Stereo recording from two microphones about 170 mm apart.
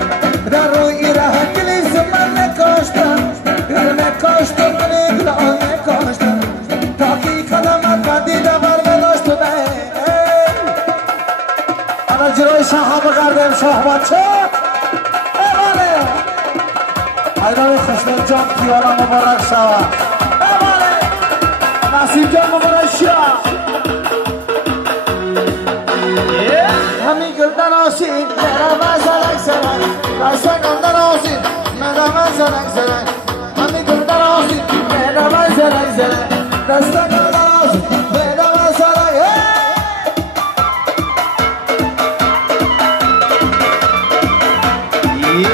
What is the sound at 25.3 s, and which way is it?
Music, 10° left (ahead or behind).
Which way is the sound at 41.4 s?
20° left (ahead or behind).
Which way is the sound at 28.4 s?
10° left (ahead or behind).